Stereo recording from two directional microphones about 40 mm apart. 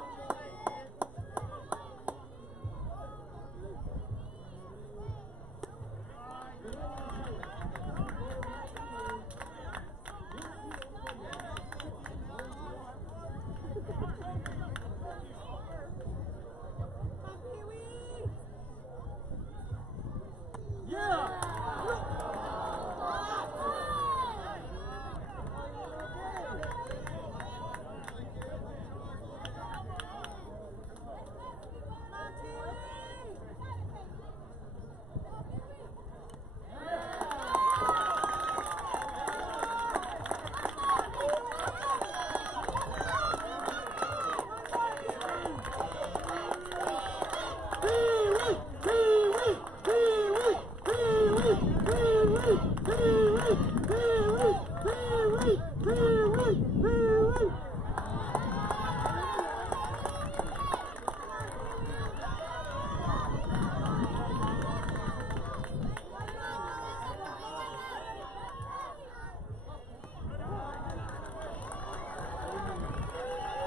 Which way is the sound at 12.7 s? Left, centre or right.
Left.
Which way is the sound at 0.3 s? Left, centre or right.
Right.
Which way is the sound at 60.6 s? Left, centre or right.
Right.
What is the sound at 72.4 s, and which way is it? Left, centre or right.
Run, left.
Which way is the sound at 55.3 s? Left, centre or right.
Right.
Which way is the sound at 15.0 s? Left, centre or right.
Right.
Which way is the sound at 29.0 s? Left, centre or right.
Left.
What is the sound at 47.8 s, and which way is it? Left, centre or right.
Battle cry, right.